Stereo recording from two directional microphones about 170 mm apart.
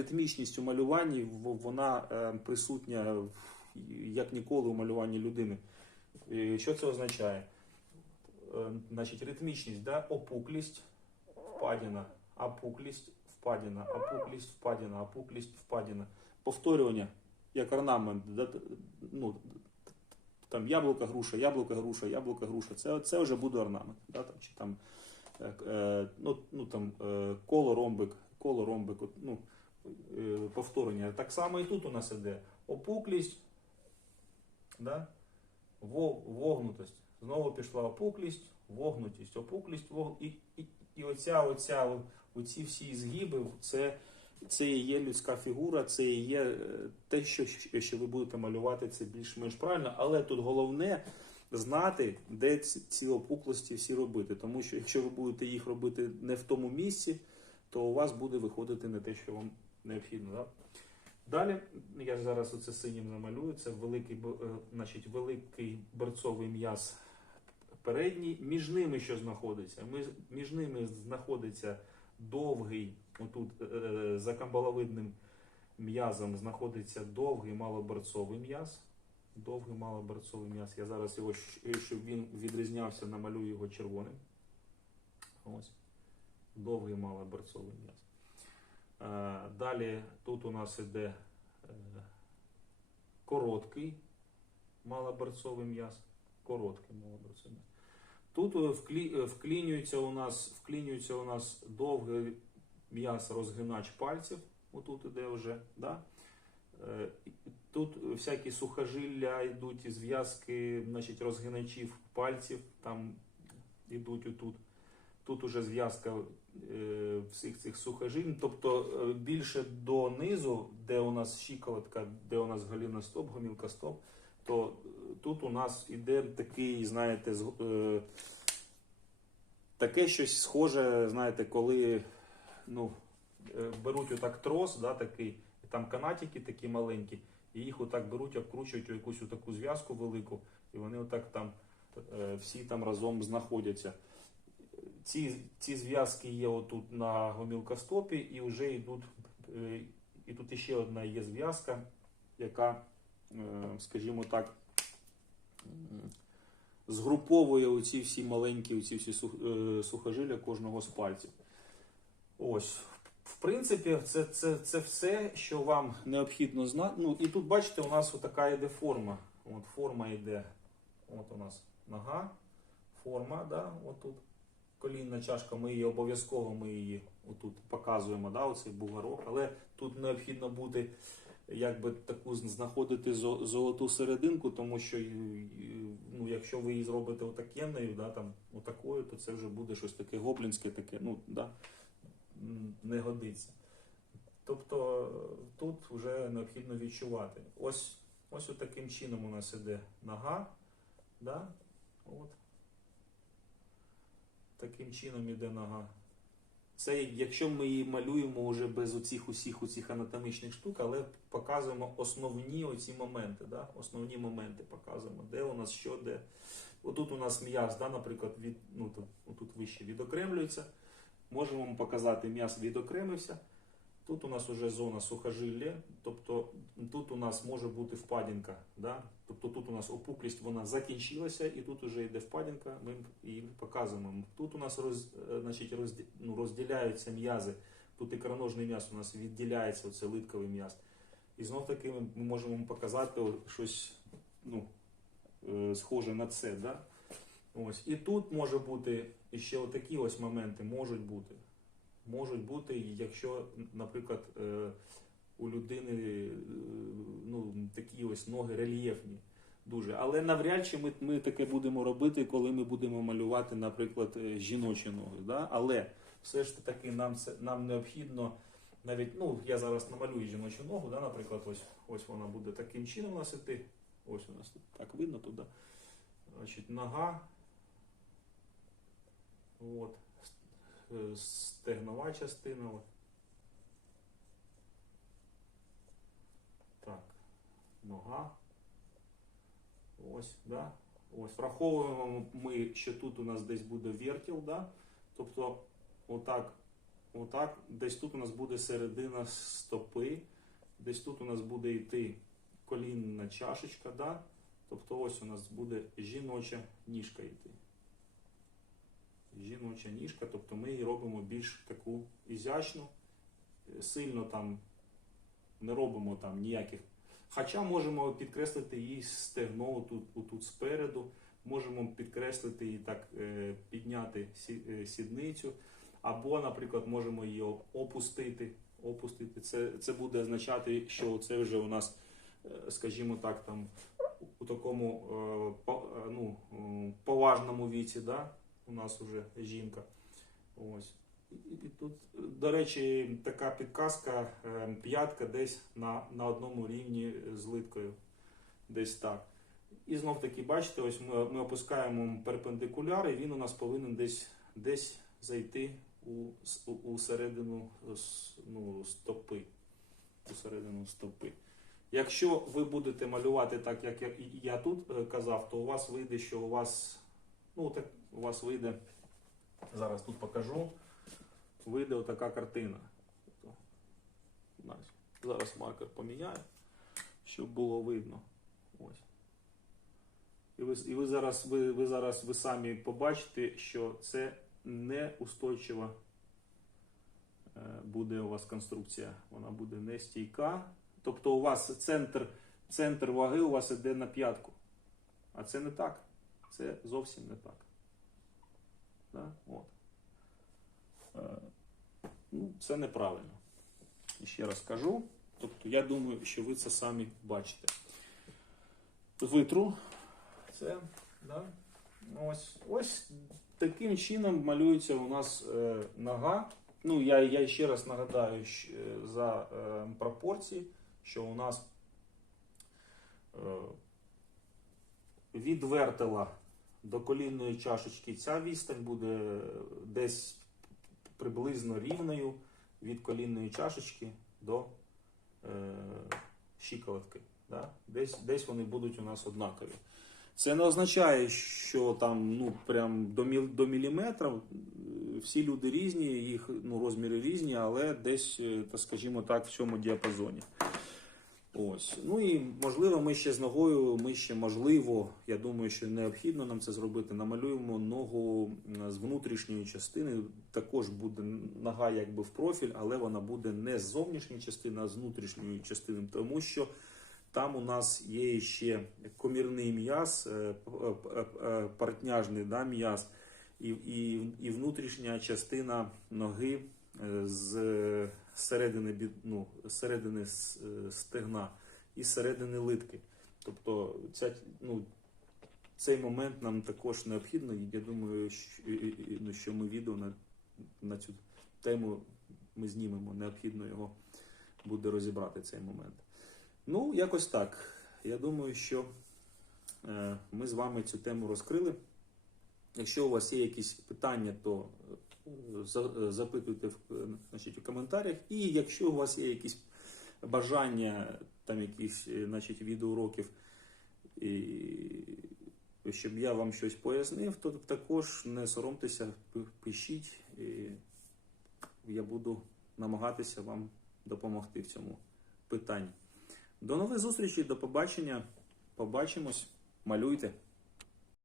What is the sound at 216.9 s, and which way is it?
Speech, 15° right (ahead or behind).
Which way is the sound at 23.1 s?
25° right (ahead or behind).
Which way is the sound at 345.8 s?
20° right (ahead or behind).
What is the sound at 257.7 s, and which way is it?
A man's voice, 20° right (ahead or behind).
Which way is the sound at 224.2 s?
25° right (ahead or behind).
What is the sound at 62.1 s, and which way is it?
Speech, 5° right (ahead or behind).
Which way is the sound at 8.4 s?
20° right (ahead or behind).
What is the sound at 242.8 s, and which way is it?
Speech, 30° right (ahead or behind).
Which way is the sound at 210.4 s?
30° right (ahead or behind).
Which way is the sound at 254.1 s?
20° right (ahead or behind).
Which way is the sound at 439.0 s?
15° right (ahead or behind).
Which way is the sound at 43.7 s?
30° right (ahead or behind).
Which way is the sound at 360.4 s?
45° right (ahead or behind).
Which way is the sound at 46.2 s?
25° right (ahead or behind).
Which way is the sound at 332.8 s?
25° right (ahead or behind).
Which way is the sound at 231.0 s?
35° right (ahead or behind).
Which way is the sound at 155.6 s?
5° right (ahead or behind).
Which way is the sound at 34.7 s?
15° right (ahead or behind).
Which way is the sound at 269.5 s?
20° right (ahead or behind).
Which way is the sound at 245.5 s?
40° right (ahead or behind).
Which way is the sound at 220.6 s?
20° right (ahead or behind).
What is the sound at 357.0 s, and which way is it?
Speech, 20° right (ahead or behind).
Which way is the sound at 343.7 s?
20° right (ahead or behind).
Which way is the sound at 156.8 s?
20° right (ahead or behind).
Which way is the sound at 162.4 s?
10° right (ahead or behind).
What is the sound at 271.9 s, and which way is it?
Speech, 25° right (ahead or behind).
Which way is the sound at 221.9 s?
40° right (ahead or behind).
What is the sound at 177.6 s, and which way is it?
Speech, 30° right (ahead or behind).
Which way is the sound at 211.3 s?
20° right (ahead or behind).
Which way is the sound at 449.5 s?
5° left (ahead or behind).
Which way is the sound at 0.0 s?
20° right (ahead or behind).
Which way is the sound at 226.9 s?
30° right (ahead or behind).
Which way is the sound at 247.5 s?
15° right (ahead or behind).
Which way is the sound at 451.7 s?
25° right (ahead or behind).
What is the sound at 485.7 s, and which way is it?
Speech, 20° right (ahead or behind).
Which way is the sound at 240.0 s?
30° right (ahead or behind).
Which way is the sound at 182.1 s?
35° right (ahead or behind).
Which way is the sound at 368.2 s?
30° right (ahead or behind).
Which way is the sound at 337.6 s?
40° right (ahead or behind).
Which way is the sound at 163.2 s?
10° right (ahead or behind).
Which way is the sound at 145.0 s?
15° right (ahead or behind).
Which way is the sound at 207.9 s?
30° right (ahead or behind).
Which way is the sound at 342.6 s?
35° right (ahead or behind).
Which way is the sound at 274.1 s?
40° right (ahead or behind).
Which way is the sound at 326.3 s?
30° right (ahead or behind).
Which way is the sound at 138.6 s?
10° right (ahead or behind).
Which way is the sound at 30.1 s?
15° right (ahead or behind).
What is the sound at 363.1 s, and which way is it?
Speech, 35° right (ahead or behind).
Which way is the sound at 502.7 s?
20° right (ahead or behind).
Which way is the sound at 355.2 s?
40° right (ahead or behind).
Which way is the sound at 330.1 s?
45° right (ahead or behind).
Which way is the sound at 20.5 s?
25° right (ahead or behind).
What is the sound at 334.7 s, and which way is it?
Speech, 30° right (ahead or behind).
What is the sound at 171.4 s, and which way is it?
Speech, 15° right (ahead or behind).